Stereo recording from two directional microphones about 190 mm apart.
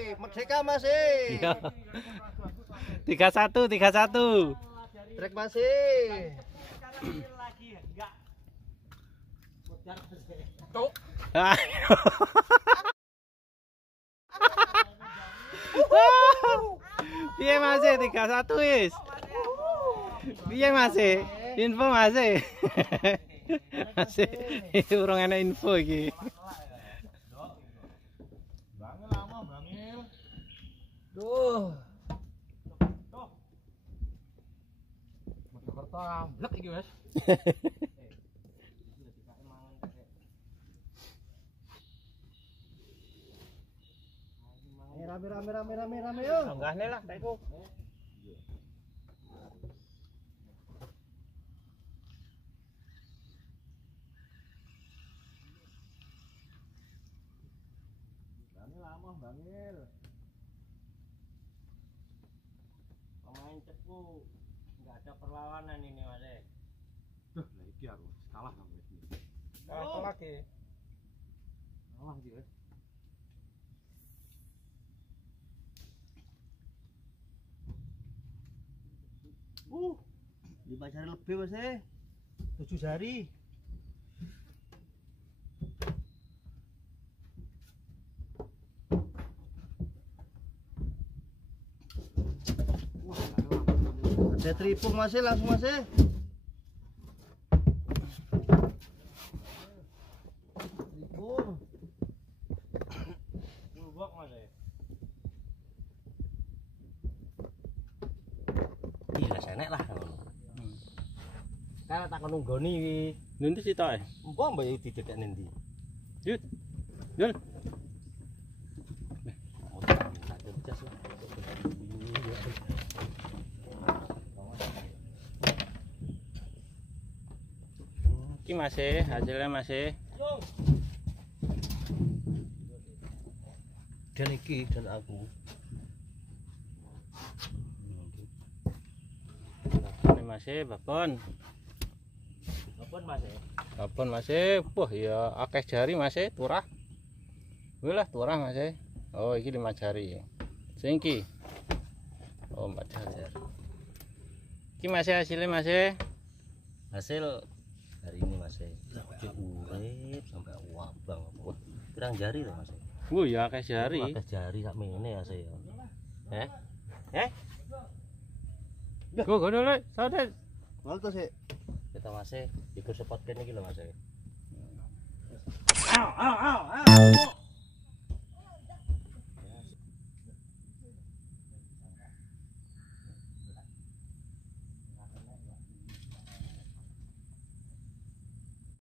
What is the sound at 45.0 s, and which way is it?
Speech, 5° left (ahead or behind).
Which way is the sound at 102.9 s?
Centre (ahead or behind).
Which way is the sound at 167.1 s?
Centre (ahead or behind).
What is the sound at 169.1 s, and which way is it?
Speech, 5° right (ahead or behind).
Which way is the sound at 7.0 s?
Centre (ahead or behind).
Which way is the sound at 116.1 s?
Centre (ahead or behind).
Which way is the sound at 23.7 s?
5° left (ahead or behind).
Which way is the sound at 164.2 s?
10° left (ahead or behind).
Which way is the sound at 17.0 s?
Centre (ahead or behind).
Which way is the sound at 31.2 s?
10° left (ahead or behind).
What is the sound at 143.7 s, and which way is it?
Speech, centre (ahead or behind).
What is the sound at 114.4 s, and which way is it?
Speech, 25° left (ahead or behind).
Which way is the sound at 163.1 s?
5° right (ahead or behind).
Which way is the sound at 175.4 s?
Centre (ahead or behind).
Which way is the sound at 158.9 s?
35° right (ahead or behind).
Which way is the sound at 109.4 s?
25° left (ahead or behind).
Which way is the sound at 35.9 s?
Centre (ahead or behind).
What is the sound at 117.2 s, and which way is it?
Speech, 10° left (ahead or behind).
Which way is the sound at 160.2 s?
Centre (ahead or behind).